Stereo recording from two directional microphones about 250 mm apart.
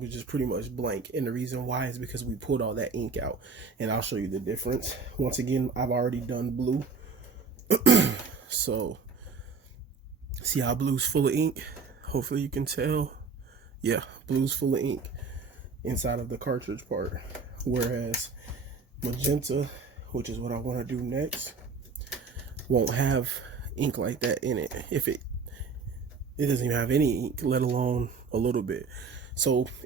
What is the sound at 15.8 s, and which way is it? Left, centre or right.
Speech, right.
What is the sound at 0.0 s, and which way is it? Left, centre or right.
Speech, right.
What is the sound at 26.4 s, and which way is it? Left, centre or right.
Speech, right.